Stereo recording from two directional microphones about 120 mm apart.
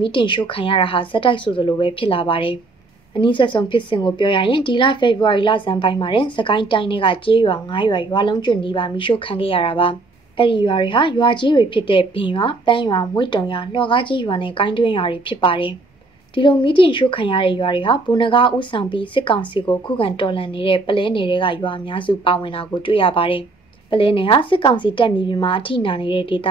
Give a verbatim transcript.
မီတင်ရှိုးခံရတာဟာဇက်တိုက်ဆိုသလိုပဲဖြစ်လာပါတယ်။အနည်းဆက်ဆုံးဖြစ်စဉ်ကိုပြောရရင်ဒီလဖေဖော်ဝါရီလဇန်ပိုင်းမှာတဲ့စကိုင်းတိုင်းတွေကကျေးရွာငါးရွာရွာလုံးကျွတ်နီးပါမီရှို့ခံခဲ့ရတာပါ။အဲ့ဒီရွာတွေဟာရွာကြီးတွေဖြစ်တဲ့ဘင်ရွာပန်းရွာမွေတုံရွာလှော်ကားကြီးရွာနဲ့ကိုင်းတွင်းရွာတွေဖြစ်ပါတယ်။ဒီလိုမီတင်ရှို့ခံရတဲ့ရွာတွေဟာဘုံနဂါဦးဆောင်ပြီးစစ်ကောင်စီကိုခုခံတော်လှန်နေတဲ့ပလဲနယ်တွေကရွာအများစုပါဝင်တာကိုတွေ့ရပါတယ်။ပလဲနယ်ဟာစစ်ကောင်စီတပ်မြေပြင်မှာအထိနာနေတဲ့ဒေသ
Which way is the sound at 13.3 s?
45° left (ahead or behind).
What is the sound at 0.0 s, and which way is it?
A woman's voice, 40° left (ahead or behind).